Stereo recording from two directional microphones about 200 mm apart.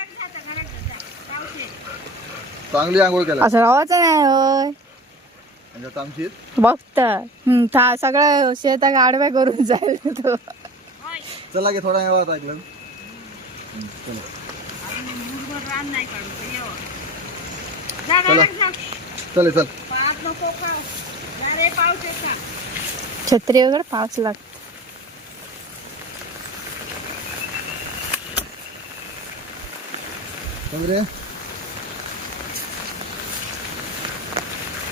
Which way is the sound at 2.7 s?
10° right (ahead or behind).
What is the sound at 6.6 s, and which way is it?
Speech, 10° right (ahead or behind).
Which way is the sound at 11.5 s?
50° right (ahead or behind).